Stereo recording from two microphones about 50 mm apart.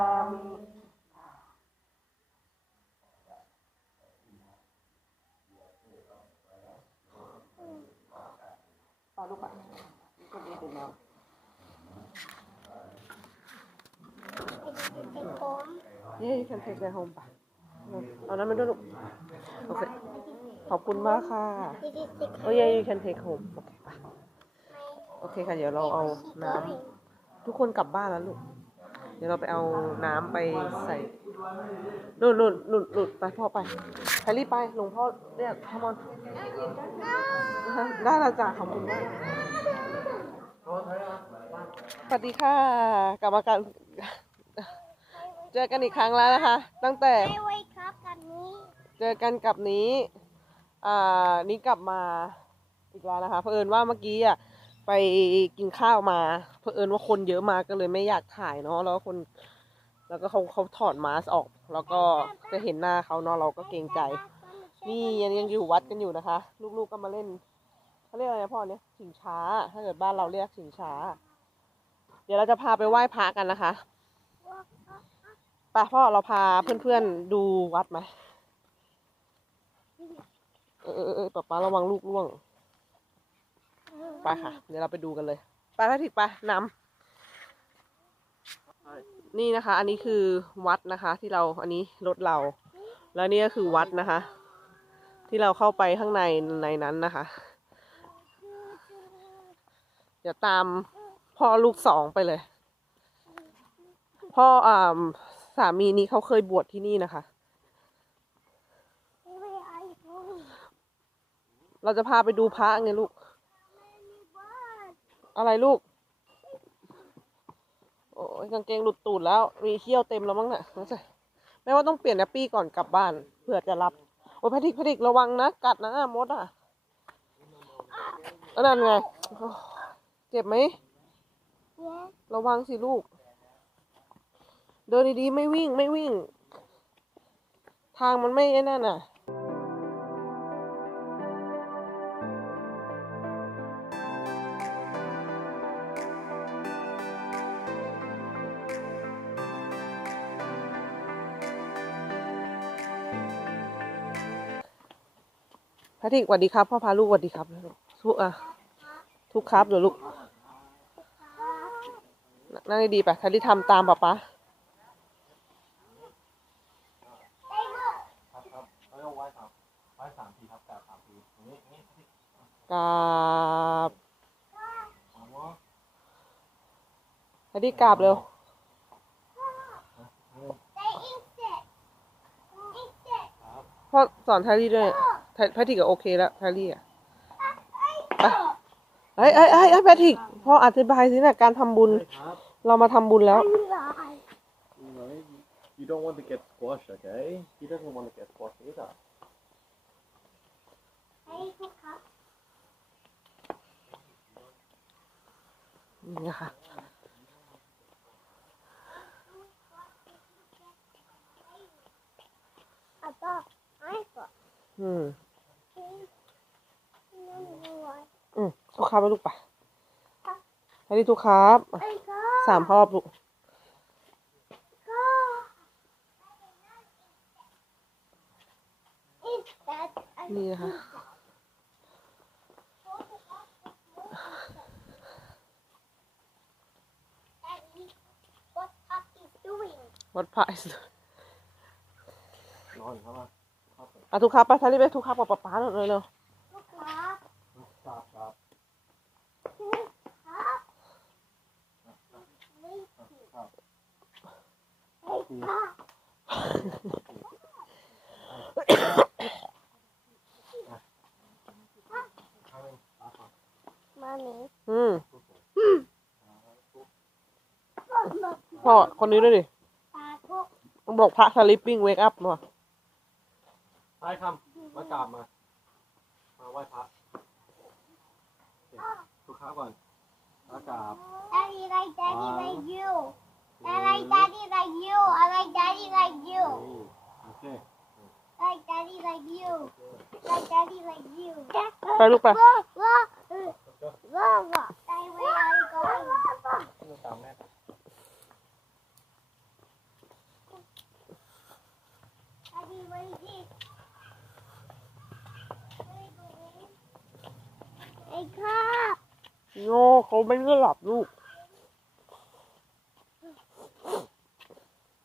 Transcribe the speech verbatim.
Lupa. Ikut dia dulu. Yeah, you can take that home ป่ะเอานั้นมาด้วยลูกโอเคขอบคุณมากค่ะโอ้ย you can take home โอเคป่ะโอเคค่ะเดี๋ยวเราเอาน้ำทุกคนกลับบ้านแล้วลูกเดี๋ยวเราไปเอาน้ำไปใส่หลุดหลุดหลุดหลุดไปพ่อไปแฮร์รี่ไปหลวงพ่อเรียกขมอนได้ละจ้ะขอบคุณมากสวัสดีค่ะกลับมากันเจอกันอีกครั้งแล้วนะคะตั้งแต่เจอกันกับนี้อ่านี้กลับมาอีกแล้วนะคะเผอิญว่าเมื่อกี้อ่ะไปกินข้าวมาเผอิญว่าคนเยอะมากก็เลยไม่อยากถ่ายเนาะแล้วคนแล้วก็เขาเขาถอดมาสก์ออกแล้วก็จะเห็นหน้าเขาเนาะเราก็เกรงใจนี่ยังยังอยู่วัดกันอยู่นะคะลูกๆก็มาเล่นเขาเรียกอะไรพ่อเนี่ยชิงช้าถ้าเกิดบ้านเราเรียกชิงช้าเดี๋ยวเราจะพาไปไหว้พระกันนะคะไปพ่อเราพาเพื่อนๆดูวัดไหมเออเออเออป๊าป๊าระวังลูกล่วงไปค่ะเดี๋ยวเราไปดูกันเลยไปพระถิกไปนำนี่นะคะอันนี้คือวัดนะคะที่เราอันนี้รถเราแล้วนี่ก็คือวัดนะคะที่เราเข้าไปข้างในในนั้นนะคะเดี๋ยวตามพ่อลูกสองไปเลยพ่ออ่าสามีนี้เขาเคยบวชที่นี่นะคะเราจะพาไปดูพระไงลูกอะไรลูกโอ้ยกางเกงหลุดตูดแล้วมีเขี้ยวเต็มแล้วมั้งเนี่ยไม่ใช่แม่ว่าต้องเปลี่ยนแนปปี้ก่อนกลับบ้านเผื่อจะรับโอ้ยพะทิกพะทิกระวังนะกัดนะมดอ่ะนั่นไงเจ็บไหมระวังสิลูกเดินดีๆไม่วิ่งไม่วิ่งทางมันไม่ไอ้นั่นน่ะพระทิกสวัสดีครับพ่อพาลูกสวัสดีครับทุกอ่ะทุกครับเดี๋ยวลูกนั่งดีๆไปใครที่ทำตามป่ะป๊ากับ สวัสดีกราบเร็วพ่อสอนไทลี่ด้วยแพทริกก็โอเคแล้วไทลี่อ่ะไอ้ไอ้ไอ้ไอ้แพทริกพ่ออธิบายสินะการทำบุญเรามาทำบุญแล้ว You don't want to get squashed, okay? He doesn't want to get squashed either. Yeah.อืมอืมทุกครับไปลูกปะให้ดิทุกครับสามรอบลูกนี่นะคะWhat part is doing? นอนครับอ่ะทุกครับไปทะเลไปทุกครับกับป๊าป๊าหน่อยเร็วทุกครับครับครับมามีอืมพ่อคนนี้ด้วยดิต้องบอกพระสลิปปิ้งเวกอัพหน่อยไปคำมากราบมามาไหว้พระทุกข้าวก่อนมากราบ Daddy like Daddy like you I like Daddy like you I like Daddy like you Okay Like Daddy like you Like Daddy like you ไปลูกไปว้าวว้าวว้าวว้าว Where are you going ตามแม่Daddy what is thisไอ้ข้าโย่เขาไม่ได้หลับลูก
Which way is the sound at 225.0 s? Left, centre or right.
Centre.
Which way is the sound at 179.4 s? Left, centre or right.
Centre.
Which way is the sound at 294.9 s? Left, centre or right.
Centre.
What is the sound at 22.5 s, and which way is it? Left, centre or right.
Speech, centre.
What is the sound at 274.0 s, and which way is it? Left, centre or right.
A man's voice, centre.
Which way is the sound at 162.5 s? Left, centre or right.
Centre.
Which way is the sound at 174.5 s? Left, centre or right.
Centre.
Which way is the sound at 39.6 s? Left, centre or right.
Centre.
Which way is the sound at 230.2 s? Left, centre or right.
Centre.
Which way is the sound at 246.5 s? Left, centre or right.
Centre.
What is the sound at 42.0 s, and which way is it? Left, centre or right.
Speech, centre.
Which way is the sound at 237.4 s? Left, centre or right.
Centre.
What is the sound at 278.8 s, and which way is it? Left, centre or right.
Crow, centre.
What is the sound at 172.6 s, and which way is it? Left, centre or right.
Mantra, centre.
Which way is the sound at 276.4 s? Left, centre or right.
Centre.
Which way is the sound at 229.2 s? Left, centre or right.
Centre.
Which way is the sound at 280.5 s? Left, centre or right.
Centre.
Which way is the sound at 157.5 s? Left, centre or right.
Centre.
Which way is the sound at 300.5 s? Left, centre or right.
Centre.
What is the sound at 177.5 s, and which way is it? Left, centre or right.
A woman's voice, centre.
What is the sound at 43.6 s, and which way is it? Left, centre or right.
Hiccup, centre.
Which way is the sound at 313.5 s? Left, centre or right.
Centre.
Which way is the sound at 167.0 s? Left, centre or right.
Centre.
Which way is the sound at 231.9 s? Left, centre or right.
Centre.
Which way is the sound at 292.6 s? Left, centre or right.
Centre.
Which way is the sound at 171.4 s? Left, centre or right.
Centre.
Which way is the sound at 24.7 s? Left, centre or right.
Centre.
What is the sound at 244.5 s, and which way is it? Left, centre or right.
Speech, centre.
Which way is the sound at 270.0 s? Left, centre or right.
Centre.